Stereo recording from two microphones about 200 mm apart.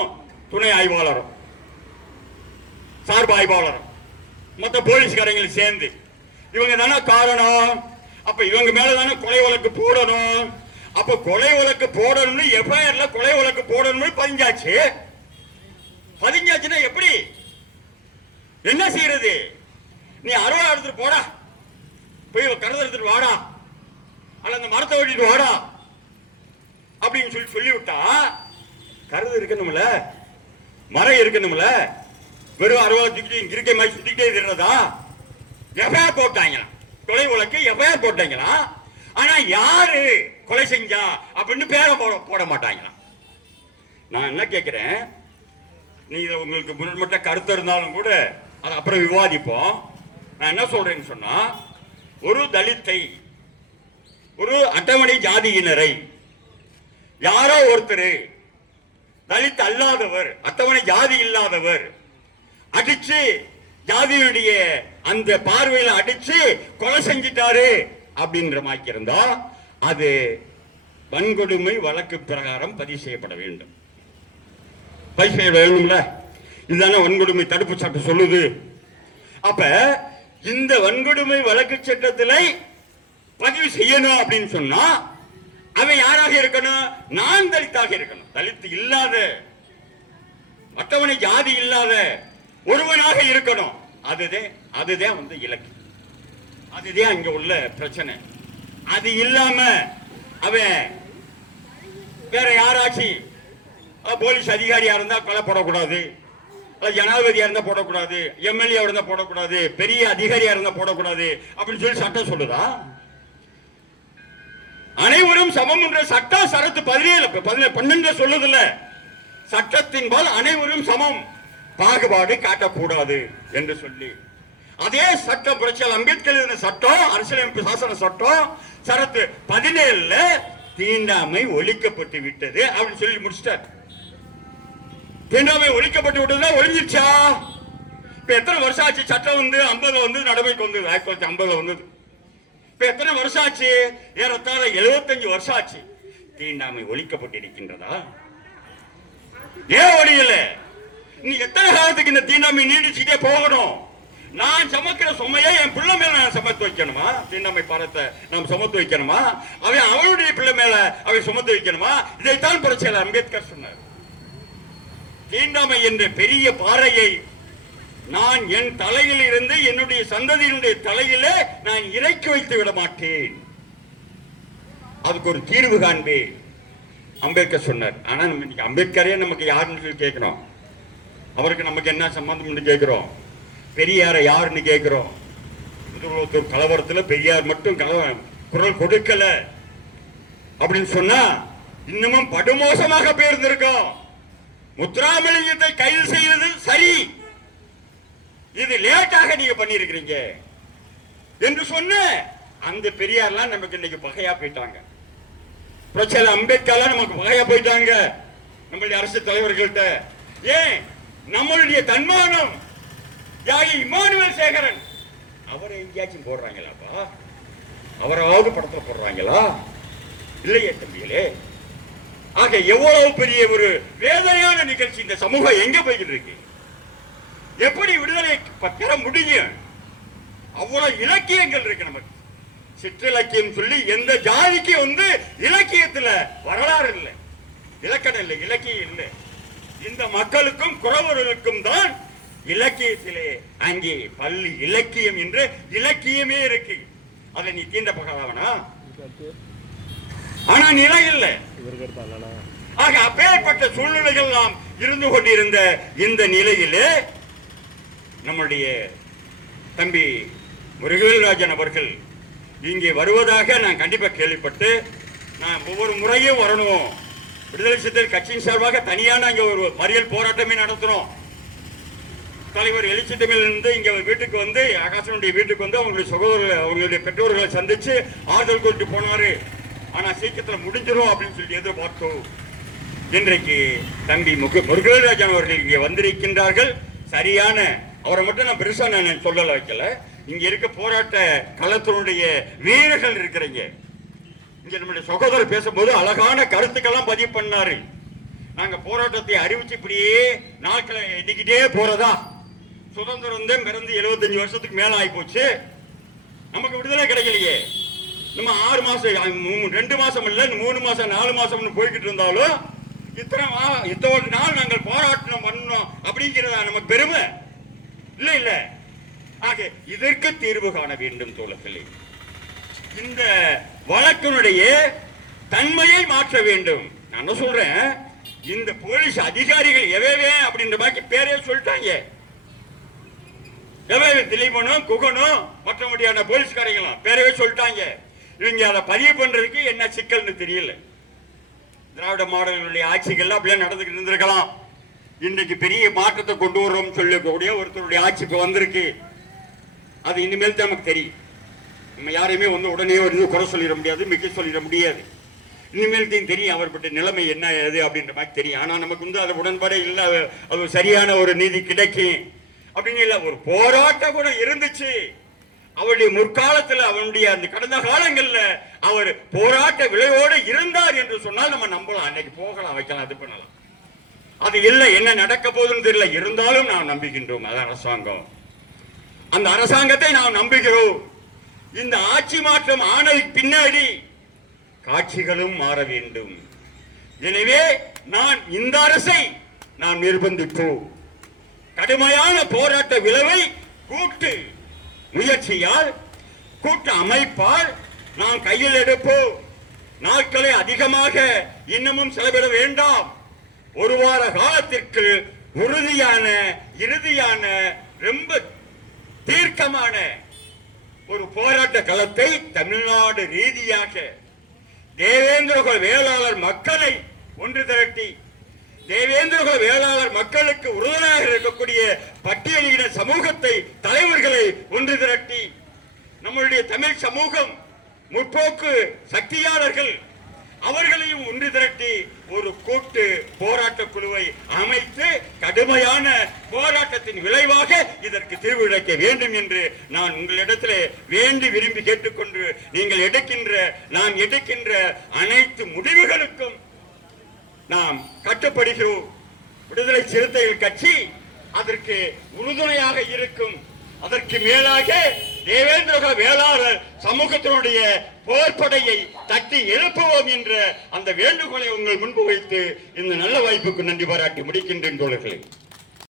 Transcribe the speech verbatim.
துணை ஆய்வாளரும் சார்பு ஆய்வாளரும் மற்ற போலீஸ்காரங்களும் சேர்ந்து இவங்க தானே காரணம். அப்ப இவங்க மேலதானே கொலை வழக்கு போடணும். அப்ப கொலை வழக்கு போடணும்னு எஃப்ஐஆர்ல கொலை வழக்கு போடணும்னு பதிஞ்சாச்சு. பதிஞ்சாச்சுன்னா எப்படி என்ன செய்யறது? நீ அறுவடை எடுத்துட்டு போடா, போய் கருதை எடுத்துட்டு வாடா, அல்ல அந்த மரத்தை ஓட்டிட்டு வாடா அப்படின்னு சொல்லி சொல்லிவிட்டா கருது இருக்கணும்ல, மரம் இருக்கணும்ல. வெறும் அறுவடை தூக்கிட்டு இருக்கை மாதிரி சுத்திக்கிட்டே இருக்கிறதா? எஃப்ஐஆர் போட்டாங்களா, கொலை வழக்கு எஃப்ஐஆர் போட்டாங்களா? ஆனா யாரு கொலை செஞ்சா அப்படின்னு பேரை போட மாட்டாங்களா? நான் என்ன கேட்கிறேன், நீங்க உங்களுக்கு முன்மட்ட கருத்து இருந்தாலும் கூட அது அப்புறம் விவாதிப்போம். நான் என்ன சொல்றேன்னு சொன்னா, ஒரு தலித்தை, ஒரு அட்டவணை ஜாதியினரை யாரோ ஒருத்தர் தலித் அல்லாதவர், அட்டவணை ஜாதி இல்லாதவர் அடிச்சு ஜாதியுடைய அந்த பார்வையில அடிச்சு கொலை செஞ்சிட்டாரு அப்படின்ற மாதிரி இருந்தா அது வன்கொடுமை வழக்கு பிரகாரம் பதிவு செய்யப்பட வேண்டும். பதிவு செய்ய வேண்டும்ல, இதுதானே வன்கொடுமை தடுப்பு சட்டம் சொல்லுது. அப்ப இந்த வன்கொடுமை வழக்கு சட்டத்தில் பதிவு செய்யணும் அப்படின்னு சொன்னா அவன் யாராக இருக்கணும்? நான் தலித்தாக இருக்கணும். தலித் இல்லாத, அட்டவணை ஜாதி இல்லாத ஒருவனாக இருக்கணும். அதுதான் அதுதான் வந்து இலக்கு, அதுதான் அங்க உள்ள பிரச்சனை. அது இல்லாம அவன் வேற யாராச்சும் போலீஸ் அதிகாரியா இருந்தா கொலை போடக்கூடாது, ஜனாதிபதியா இருந்தா போடக்கூடாது, எம்எல்ஏ இருந்தா போடக்கூடாது, பெரிய அதிகாரியா இருந்தா போடக்கூடாது அப்படின்னு சொல்லி சட்டம் சொல்லுதா? அனைவரும் சமம் என்ற சட்டம் சரத்து பதினேழு பன்னெண்டு சொல்லுதுல, சட்டத்தின்பால் அனைவரும் சமம், பாகுபாடு காட்டக்கூடாது என்று சொல்லி அதே சட்டம் புரட்சியாளர் அம்பேத்கர் சட்டம், அரசியலமைப்பு சாசன சட்டம் சரத்து பதினேழுல தீண்டாமை ஒழிக்கப்பட்டு விட்டது அப்படின்னு சொல்லி முடிச்சிட்டார். தீண்டாமை ஒழிக்கப்பட்டு விட்டது ஒழிஞ்சிருச்சா? இப்ப எத்தனை வருஷம் ஆச்சு? சட்டம் வந்து ஐம்பதுல வந்து நடைமுறைக்கு வந்தது, ஆயிரத்தி தொள்ளாயிரத்தி ஐம்பதுல வந்தது. இப்ப எத்தனை வருஷம் ஆச்சு? ஏறத்தாழ எழுபத்தஞ்சு வருஷம் ஆச்சு. தீண்டாமை ஒழிக்கப்பட்டு இருக்கின்றதா? ஏன் ஒழியல? நீ எத்தனை காலத்துக்கு இந்த தீண்டாமை நீடிச்சுட்டே போகணும்? நான் சமைக்கிற சுமையை என் பிள்ளை மேல நான் சமத்து வைக்கணுமா? தீண்டாமை பாரத்தை நாம் சமத்து வைக்கணுமா? அவன் அவனுடைய பிள்ளை மேல அவன் சுமத்து வைக்கணுமா? இதைத்தான் புரட்சியாளர் அம்பேத்கர் சொன்னார். தீண்டாமை என்ற பெரிய பாறையை நான் என் தலையில் இருந்து என்னுடைய சந்ததியினுடைய தலையிலே நான் இறக்கி வைத்து விட மாட்டேன், அதுக்கு ஒரு தீர்வு காண்பேன் அம்பேத்கர் சொன்னார். ஆனா இன்னைக்கு அம்பேத்கரே நமக்கு யாருன்னு கேட்கிறோம், அவருக்கு நமக்கு என்ன சம்பந்தம் கேட்கிறோம், பெரியார யாருன்னு கேட்கிறோம். கலவரத்தில் பெரியார் மட்டும் குரல் கொடுக்கல அப்படின்னு சொன்னா இன்னமும் படுமோசமாக போயிருந்திருக்கோம். முத்துராமலிங்கத்தை கைது செய்வது சரி, இது லேட்டாக நீங்க பண்ணிருக்கிறீங்க என்று சொன்ன அந்த பெரியார்லாம் நமக்கு இன்னைக்கு பகையா போயிட்டாங்க. புரட்சியாளர் அம்பேத்கர்லாம் நமக்கு பகையா போயிட்டாங்க நம்மளுடைய அரசு தலைவர்கள்ட்ட. ஏன்? நம்மளுடைய தன்மானம் யாகி இமானுவேல் சேகரன் அவரை எங்கேயாச்சும் போடுறாங்களாப்பா? அவராவது படத்தில் போடுறாங்களா? இல்லையே தம்பிகளே. ஆக எவ்வளவு பெரிய ஒரு வேதனையான நிகழ்ச்சி இந்த சமூகம் எங்க போய்கிட்டு இருக்கு. எப்படி விடுதலை பெற முடியும்? அவ்வளவு இலக்கியங்கள் இருக்கு நமக்கு. சிற்றிலக்கியம் சொல்லி எந்த ஜாதிக்கு வந்து இலக்கியத்துல வரலாறு இல்லை, இலக்கணம் இல்லை, இலக்கியம் இல்லை. இந்த மக்களுக்கும் குறவர்களுக்கும் தான் இலக்கியத்திலே அங்கே பள்ளி இலக்கியம் என்று இலக்கியமே இருக்கு. அதை நீ தீண்ட பகவானா? ஆனா நிலை இல்லை. ஆக அப்பேற்பட்ட சூழ்நிலைகள் நாம் இருந்து கொண்டிருந்த இந்த நிலையிலே நம்முடைய தம்பி முருகவேல்ராஜன் அவர்கள் இங்கே வருவதாக நான் கண்டிப்பா கேள்விப்பட்டு நான் ஒவ்வொரு முறையும் வரணும், விடுதலை சிறுத்தைகள் கட்சியின் சார்பாக தனியான இங்க ஒரு மறியல் போராட்டமே நடத்துறோம். தலைவர் எழுச்சி தமிழிலிருந்து இங்க வீட்டுக்கு வந்து ஆகாசனுடைய வீட்டுக்கு வந்து அவங்களுடைய சகோதரர்கள் அவங்களுடைய பெற்றோர்களை சந்திச்சு ஆறுதல் கொண்டு போனாரு. ஆனா சீக்கிரத்தில் முடிஞ்சிடும் அப்படின்னு சொல்லி எதிர்பார்த்தோம். இன்றைக்கு தம்பி முக முருகவேல்ராஜன் அவர்கள் இங்கே வந்திருக்கின்றார்கள். சரியான அவரை மட்டும் நான் பெருசா நான் சொல்லல வைக்கல. இங்க இருக்க போராட்ட களத்தினுடைய வீரர்கள் இருக்கிறீங்க. இங்க நம்முடைய சகோதரர் பேசும்போது அழகான கருத்துக்கெல்லாம் பதிவு பண்ணாரு. நாங்க போராட்டத்தை அறிவிச்சு இப்படியே நாட்களை எண்ணிக்கிட்டே போறதா, சுதந்திரம் வந்து பிறந்து எழுபத்தஞ்சு வருஷத்துக்கு மேல ஆகி போச்சு, நமக்கு விடுதலை கிடைக்கலையே. நம்ம ஆறு மாசம் ரெண்டு மாசம் இல்ல மூணு மாசம் நாலு மாசம் போய்கிட்டு இருந்தாலும் இத்தனை இத்தனை நாள் நாங்கள் போராட்டம் பண்ணோம் அப்படிங்கிறதா நம்ம பெருமை இல்ல இல்ல. ஆக இதற்கு தீர்வு காண வேண்டும் தோழர்களே. இந்த வழக்கினுடைய தன்மையை மாற்ற வேண்டும். நான் சொல்றேன், இந்த போலீஸ் அதிகாரிகள் எவே அப்படின்ற மாதிரி பேரே சொல்லிட்டாங்க. எவே திலீபனும் குகனும் மற்றபடியான போலீஸ்காரங்களும் பேரவே சொல்லிட்டாங்க. இவங்க அதை பதிவு பண்றதுக்கு என்ன சிக்கல்னு தெரியல. திராவிட மாடல்களுடைய ஆட்சிகள் அப்படியே நடந்துகிட்டு இருந்திருக்கலாம். இன்றைக்கு பெரிய மாற்றத்தை கொண்டு வர்றோம் சொல்லக்கூடிய ஒருத்தருடைய ஆட்சி இப்ப வந்திருக்கு. அது இனிமேல் தான் நமக்கு தெரியும். நம்ம யாரையுமே வந்து உடனே வந்து குறை சொல்லிட முடியாது, மிக்க சொல்லிட முடியாது. இனிமேல் தான் தெரியும் அவர்பட்ட நிலைமை என்ன ஏது அப்படின்ற மாதிரி தெரியும். ஆனா நமக்கு வந்து அது உடன்பாடே இல்லை, அது சரியான ஒரு நீதி கிடைக்கும் அப்படின்னு இல்லை. ஒரு போராட்டம் கூட இருந்துச்சு. அவருடைய முற்காலத்தில் அவனுடைய அந்த கடந்த காலங்கள்ல அவர் போராட்ட விளைவோடு இருந்தார் என்று சொன்னால் நம்ம நம்பலாம். அன்னைக்கு போகலாம், வைக்கலாம், அது பண்ணலாம். அது இல்லை, என்ன நடக்க போகுதுன்னு தெரியல. இருந்தாலும் நாம் நம்புகின்றோம். அது அரசாங்கம், அந்த அரசாங்கத்தை நாம் நம்புகிறோம். இந்த ஆட்சி மாற்றம் ஆனதுக்கு பின்னாடி காட்சிகளும் மாற வேண்டும். எனவே நான் இந்த அரசை நாம் நிர்பந்திப்போம். கடுமையான போராட்ட விளைவை கூட்டு முயற்சியால் கூட்டு அமைப்பால் நாம் கையில் எடுப்போம். நாட்களை அதிகமாக இன்னமும் செலவிட வேண்டாம். ஒரு வார காலத்திற்கு உறுதியான இறுதியான ரொம்ப தீர்க்கமான ஒரு போராட்ட களத்தை தமிழ்நாடு ரீதியாக தேவேந்திரகுல வேளாளர் மக்களை ஒன்று திரட்டி தேவேந்திரகுல வேளாளர் மக்களுக்கு உறுதுணையாக இருக்கக்கூடிய பட்டியலின சமூகத்தை தலைவர்களை ஒன்று திரட்டி நம்முடைய தமிழ் சமூகம் முற்போக்கு சக்தியாளர்கள் அவர்களையும் ஒன்று திரட்டி ஒரு கூட்டு போராட்ட குழுவை அமைத்து கடுமையான போராட்டத்தின் விளைவாக இதற்கு தீர்வு கிடைக்க வேண்டும் என்று நான் உங்களிடத்தில் வேண்டி விரும்பி கேட்டுக்கொண்டு நீங்கள் எடுக்கின்ற நாம் எடுக்கின்ற அனைத்து முடிவுகளுக்கும் நாம் கட்டுப்படுகிறோம். விடுதலை சிறுத்தைகள் கட்சி அதற்கு உறுதுணையாக இருக்கும். அதற்கு மேலாக தேவேந்திரகுல வேளாளர் சமூகத்தினுடைய போர்ப்படையை தட்டி எழுப்புவோம் என்ற அந்த வேண்டுகோளை உங்கள் முன்பு வைத்து இந்த நல்ல வாய்ப்புக்கு நன்றி பாராட்டி முடிக்கின்றேன் தோழர்களே.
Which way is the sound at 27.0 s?
55° left (ahead or behind).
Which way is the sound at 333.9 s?
60° left (ahead or behind).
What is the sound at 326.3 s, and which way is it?
A man's voice, 60° left (ahead or behind).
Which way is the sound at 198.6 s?
60° left (ahead or behind).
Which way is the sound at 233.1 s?
60° left (ahead or behind).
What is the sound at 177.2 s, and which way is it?
A man's voice, 60° left (ahead or behind).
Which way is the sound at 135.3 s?
60° left (ahead or behind).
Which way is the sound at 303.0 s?
55° left (ahead or behind).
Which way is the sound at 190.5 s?
60° left (ahead or behind).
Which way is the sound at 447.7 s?
60° left (ahead or behind).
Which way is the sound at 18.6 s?
55° left (ahead or behind).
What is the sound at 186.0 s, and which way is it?
A man's voice, 60° left (ahead or behind).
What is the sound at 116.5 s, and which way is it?
A man's voice, 60° left (ahead or behind).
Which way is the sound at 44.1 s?
55° left (ahead or behind).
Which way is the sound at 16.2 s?
60° left (ahead or behind).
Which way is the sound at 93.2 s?
60° left (ahead or behind).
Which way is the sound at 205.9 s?
55° left (ahead or behind).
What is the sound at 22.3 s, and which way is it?
A man's voice, 55° left (ahead or behind).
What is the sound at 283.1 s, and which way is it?
A man's voice, 60° left (ahead or behind).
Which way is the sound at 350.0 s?
60° left (ahead or behind).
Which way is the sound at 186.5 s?
55° left (ahead or behind).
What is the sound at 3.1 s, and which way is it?
A man's voice, 55° left (ahead or behind).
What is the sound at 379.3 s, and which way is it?
A man's voice, 60° left (ahead or behind).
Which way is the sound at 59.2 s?
60° left (ahead or behind).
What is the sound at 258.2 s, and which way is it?
A man's voice, 55° left (ahead or behind).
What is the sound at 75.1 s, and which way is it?
A man's voice, 55° left (ahead or behind).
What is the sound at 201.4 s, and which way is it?
A man's voice, 60° left (ahead or behind).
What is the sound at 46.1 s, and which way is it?
A man's voice, 55° left (ahead or behind).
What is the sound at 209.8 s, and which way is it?
A man's voice, 55° left (ahead or behind).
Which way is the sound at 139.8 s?
60° left (ahead or behind).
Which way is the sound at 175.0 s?
60° left (ahead or behind).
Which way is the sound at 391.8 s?
60° left (ahead or behind).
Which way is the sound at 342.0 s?
60° left (ahead or behind).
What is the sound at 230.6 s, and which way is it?
A man's voice, 60° left (ahead or behind).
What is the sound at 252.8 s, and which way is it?
A man's voice, 50° left (ahead or behind).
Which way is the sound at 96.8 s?
60° left (ahead or behind).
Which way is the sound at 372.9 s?
60° left (ahead or behind).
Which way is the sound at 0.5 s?
55° left (ahead or behind).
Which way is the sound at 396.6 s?
60° left (ahead or behind).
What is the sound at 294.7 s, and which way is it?
A man's voice, 55° left (ahead or behind).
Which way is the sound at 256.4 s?
55° left (ahead or behind).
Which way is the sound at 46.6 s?
55° left (ahead or behind).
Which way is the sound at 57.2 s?
60° left (ahead or behind).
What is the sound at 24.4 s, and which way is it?
A man's voice, 55° left (ahead or behind).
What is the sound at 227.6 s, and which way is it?
A man's voice, 60° left (ahead or behind).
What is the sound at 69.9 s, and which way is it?
A man's voice, 55° left (ahead or behind).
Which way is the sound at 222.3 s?
60° left (ahead or behind).